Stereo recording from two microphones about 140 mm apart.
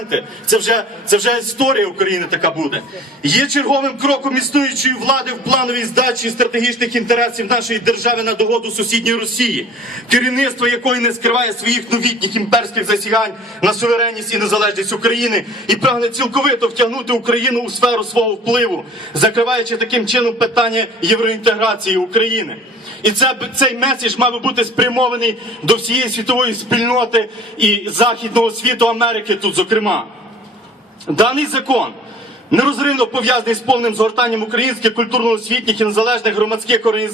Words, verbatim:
Це вже, це вже історія України така буде. Є черговим кроком існуючої влади в плановій здачі стратегічних інтересів нашої держави на догоду сусідньої Росії, керівництво якої не скриває своїх новітніх імперських засягань на суверенність і незалежність України і прагне цілковито втягнути Україну у сферу свого впливу, закриваючи таким чином питання євроінтеграції України. І це, цей меседж мав бути спрямований до всієї світової спільноти і західного світу, Америки тут зокрема. Даний закон нерозривно пов'язаний з повним згортанням українських культурно-освітніх і незалежних громадських організацій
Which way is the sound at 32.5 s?
35° right (ahead or behind).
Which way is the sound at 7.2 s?
90° right.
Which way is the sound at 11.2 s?
50° right (ahead or behind).